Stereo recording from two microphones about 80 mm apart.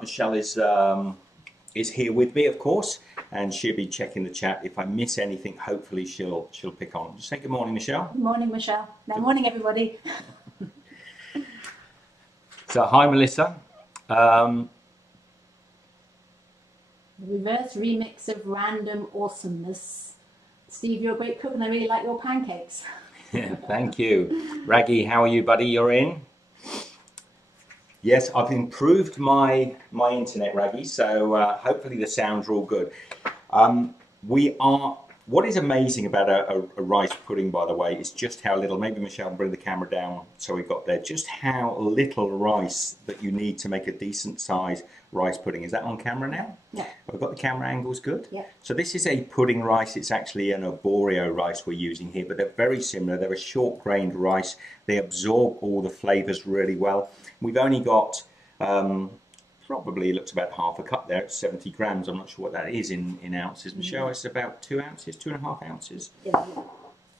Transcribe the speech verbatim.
Michelle is um, is here with me, of course, and she'll be checking the chat. If I miss anything, hopefully she'll she'll pick on. Just say good morning, Michelle. Good morning, Michelle. Good morning, everybody. So, hi, Melissa. Um, Reverse remix of random awesomeness. Steve, you're a great cook, and I really like your pancakes. Yeah, thank you. Raggy, how are you, buddy? You're in? Yes, I've improved my my internet, Raggy, so uh, hopefully the sounds are all good. Um, we are. What is amazing about a, a, a rice pudding, by the way, is just how little. Maybe Michelle will bring the camera down so we got there. Just how little rice that you need to make a decent size rice pudding. Is that on camera now? Yeah. I've got the camera angles good. Yeah. So this is a pudding rice. It's actually an arborio rice we're using here, but they're very similar. They're a short grained rice. They absorb all the flavors really well. We've only got um, probably, it looks about half a cup there. It's seventy grams. I'm not sure what that is in, in ounces. Michelle, it's about two ounces, two and a half ounces. Yeah.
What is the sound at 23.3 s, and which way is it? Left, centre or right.
Speech, centre.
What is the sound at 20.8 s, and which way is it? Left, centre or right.
A woman's voice, right.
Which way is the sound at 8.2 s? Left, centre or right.
Right.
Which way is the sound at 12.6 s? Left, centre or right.
Centre.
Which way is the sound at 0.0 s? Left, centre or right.
Centre.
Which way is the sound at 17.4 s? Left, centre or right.
Right.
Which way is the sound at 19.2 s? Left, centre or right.
Right.